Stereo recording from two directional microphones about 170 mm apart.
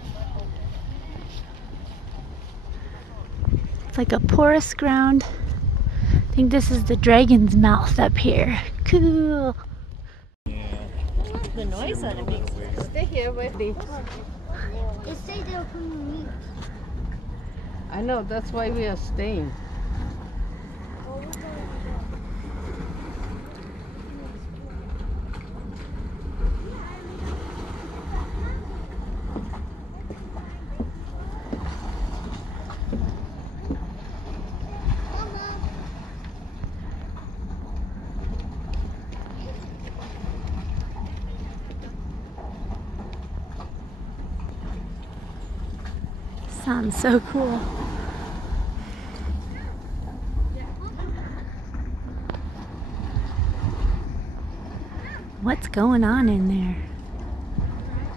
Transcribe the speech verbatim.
It's like a porous ground. I think this is the dragon's mouth up here. Cool. The noise that it makes. Stay here with me. They say they'll come meet. I know, that's why we are staying. Sounds so cool. What's going on in there?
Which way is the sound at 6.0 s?
5° left (ahead or behind).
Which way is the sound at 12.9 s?
75° left (ahead or behind).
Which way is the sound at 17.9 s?
55° left (ahead or behind).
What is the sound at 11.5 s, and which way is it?
Speech, 15° right (ahead or behind).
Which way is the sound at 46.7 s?
Centre (ahead or behind).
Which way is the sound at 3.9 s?
Centre (ahead or behind).